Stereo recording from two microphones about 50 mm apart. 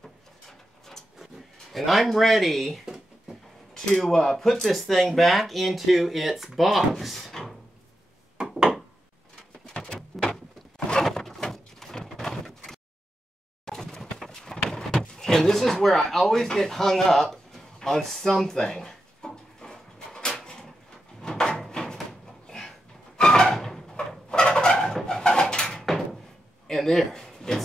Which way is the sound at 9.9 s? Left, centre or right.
Centre.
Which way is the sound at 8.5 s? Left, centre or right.
Centre.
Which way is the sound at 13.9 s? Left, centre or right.
Centre.